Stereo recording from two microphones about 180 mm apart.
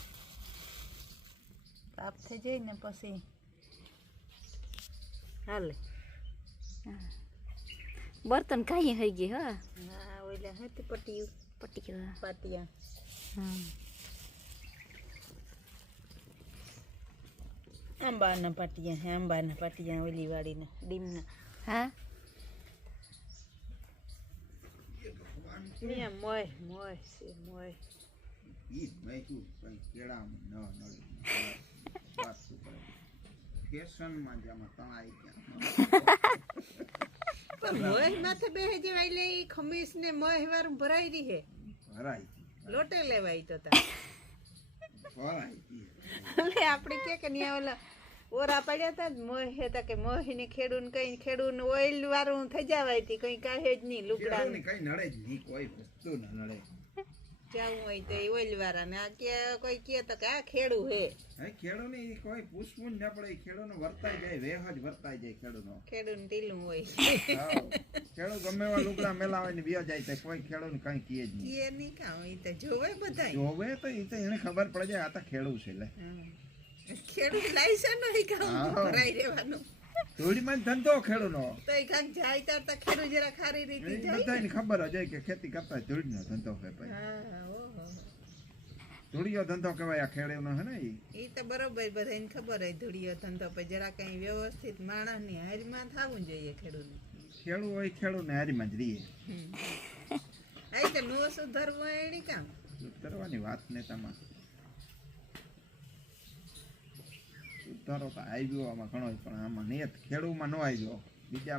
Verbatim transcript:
સાફ થઈ જાય ને પછી હાલે. બર્તન કાંઈ થઈ ગઈ હા હા ઓલા હતી પટ્ટી પટ્ટી પાટિયા હા આંબાના પાટિયા હે આંબાના પાટિયા ઓલી વાળીના ડીમના હા મિયા મોય મોય છે મોય ઈ મેં શું કઈ કેળા ન નળી વાત શું કરે ફેશન માં જામાં તણાઈ ગયા પણ મોય માથે બેહે જેવાઈ લે ખમીસ ને મોય વાર ભરાઈ દી હે ભરાઈ લોટે લેવાઈ તો તા ભરાઈ લે આપણે કે કે નિયા ઓલા ઓરા પડ્યા તા મોય હે તા કે મોય ને ખેડૂન કઈ ખેડૂન ઓઇલ વાળું થઈ જાવાય તી કઈ કાહે જ ની લુગડા ને કઈ નડે જ ની કોઈ વસ્તુ ન નડે જાવું હોય તો ઓઇલ વાળા ને આ કે કોઈ કે તો કે આ ખેડૂ હે હે ખેડૂ ને કોઈ પૂછવું ન પડે ખેડૂ નો વર્તાઈ જાય વેહ જ વર્તાઈ જાય ખેડૂ નો ખેડૂ ને ઢીલું હોય હા ખેડૂ ગમે એવા લુગડા મેલાવે ને વિયા જાય તો કોઈ ખેડૂ ને કઈ કીએ જ નહીં કે ની કા હોય તો જોવે બધાય જોવે તો ઈ તો એને ખબર પડી જાય આ તો ખેડૂ છે લે ખેડૂ લાઈસન હોય કામ ભરાઈ રહેવાનું થોડી માં ધંધો ખેડૂ નો તો ઈ કાંક જાય તાર તો ખેડૂ જરા ખારી રીતી જાય બધાને ખબર હોય કે ખેતી કરતા થોડી નો ધંધો હે ભાઈ હા ઓહો ધોળિયો ધંધો કહેવાય આ ખેડૂ નો હે ને ઈ ઈ તો બરોબર બધાને ખબર હે ધોળિયો ધંધો પર જરા કઈ વ્યવસ્થિત માણસ ની હારીમાં થાવું જોઈએ ખેડૂ ને ખેડૂ હોય ખેડૂ ને હારીમાં જ રહીએ આઈ તો નો સુધરવું એડી કામ સુધરવાની વાત ને તમા સુધારો તો આવ્યો આમાં ઘણો પણ આમાં નિયત ખેડૂમાં ન આવ્યો બીજા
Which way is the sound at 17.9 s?
40° right (ahead or behind).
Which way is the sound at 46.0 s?
10° right (ahead or behind).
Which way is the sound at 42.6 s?
65° right (ahead or behind).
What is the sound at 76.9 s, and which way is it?
A woman's voice, 65° right (ahead or behind).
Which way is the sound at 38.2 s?
65° right (ahead or behind).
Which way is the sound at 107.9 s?
Centre (ahead or behind).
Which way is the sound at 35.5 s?
15° left (ahead or behind).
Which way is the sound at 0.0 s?
30° right (ahead or behind).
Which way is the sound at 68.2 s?
65° right (ahead or behind).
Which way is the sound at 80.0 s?
10° left (ahead or behind).